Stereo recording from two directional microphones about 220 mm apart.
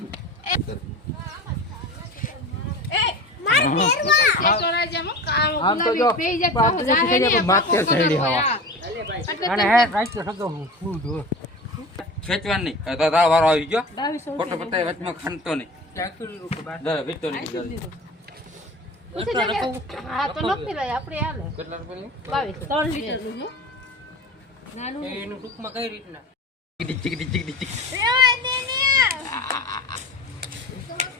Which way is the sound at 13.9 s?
20° left (ahead or behind).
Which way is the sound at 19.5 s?
Centre (ahead or behind).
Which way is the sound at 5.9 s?
15° left (ahead or behind).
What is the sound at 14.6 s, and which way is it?
Speech, 25° right (ahead or behind).